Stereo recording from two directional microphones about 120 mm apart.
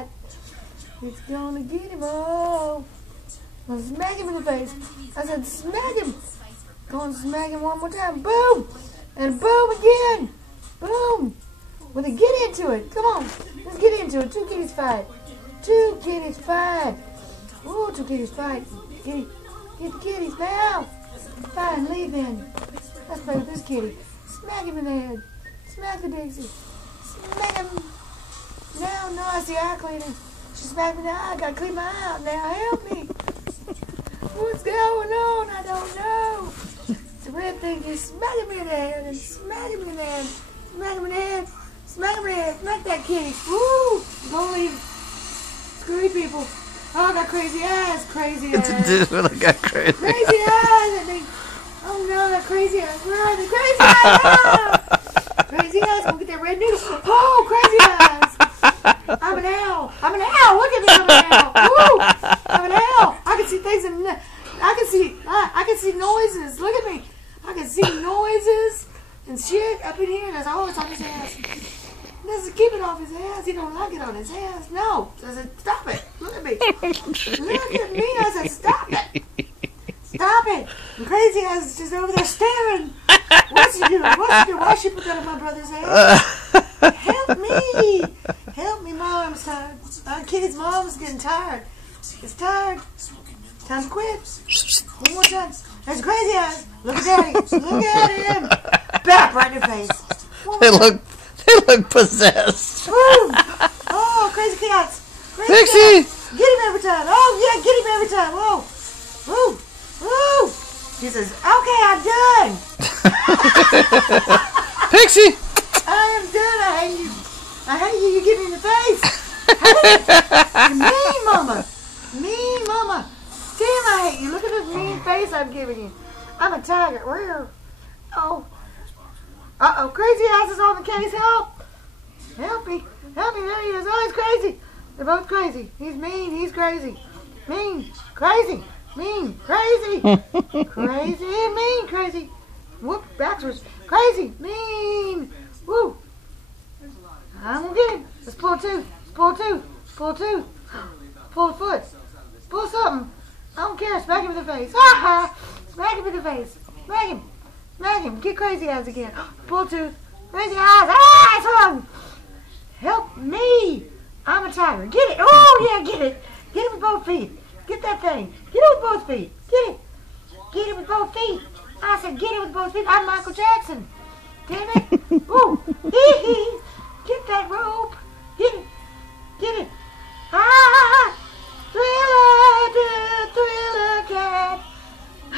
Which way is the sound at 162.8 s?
35° right (ahead or behind).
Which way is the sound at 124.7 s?
20° right (ahead or behind).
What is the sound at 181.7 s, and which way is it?
Cat, 40° right (ahead or behind).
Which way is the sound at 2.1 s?
30° right (ahead or behind).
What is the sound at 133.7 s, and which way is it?
A woman's voice, 10° right (ahead or behind).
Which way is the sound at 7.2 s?
30° right (ahead or behind).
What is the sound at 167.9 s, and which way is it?
Hoot, 30° right (ahead or behind).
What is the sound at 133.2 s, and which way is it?
A child's voice, 35° right (ahead or behind).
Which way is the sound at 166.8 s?
30° right (ahead or behind).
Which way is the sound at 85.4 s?
15° right (ahead or behind).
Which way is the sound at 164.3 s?
35° right (ahead or behind).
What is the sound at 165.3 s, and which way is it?
Hoot, 35° right (ahead or behind).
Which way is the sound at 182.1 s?
40° right (ahead or behind).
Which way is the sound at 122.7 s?
10° right (ahead or behind).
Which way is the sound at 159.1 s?
25° right (ahead or behind).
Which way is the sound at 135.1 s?
35° right (ahead or behind).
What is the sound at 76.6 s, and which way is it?
Speech, 5° left (ahead or behind).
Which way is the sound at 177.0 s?
35° right (ahead or behind).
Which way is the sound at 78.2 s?
Centre (ahead or behind).